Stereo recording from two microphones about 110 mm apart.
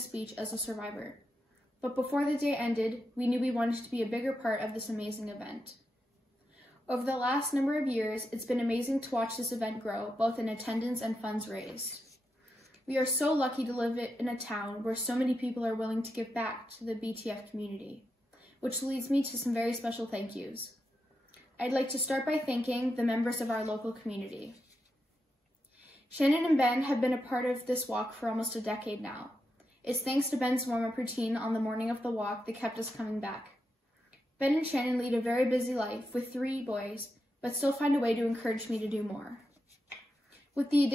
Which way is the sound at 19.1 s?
15° right (ahead or behind).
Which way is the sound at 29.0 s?
15° right (ahead or behind).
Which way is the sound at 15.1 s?
15° right (ahead or behind).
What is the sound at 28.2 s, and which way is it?
A woman's voice, centre (ahead or behind).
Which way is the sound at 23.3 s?
Centre (ahead or behind).